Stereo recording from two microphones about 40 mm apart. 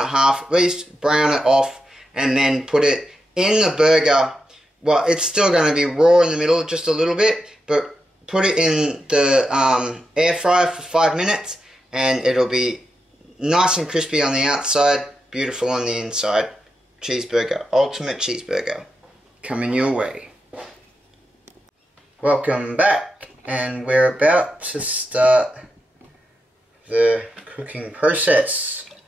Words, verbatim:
half, at least brown it off, and then put it in the burger. Well, it's still going to be raw in the middle just a little bit, but put it in the um, air fryer for five minutes and it'll be nice and crispy on the outside, beautiful on the inside. Cheeseburger, ultimate cheeseburger, coming your way. Welcome back, and we're about to start the cooking process.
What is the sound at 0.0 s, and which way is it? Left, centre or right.
Speech, centre.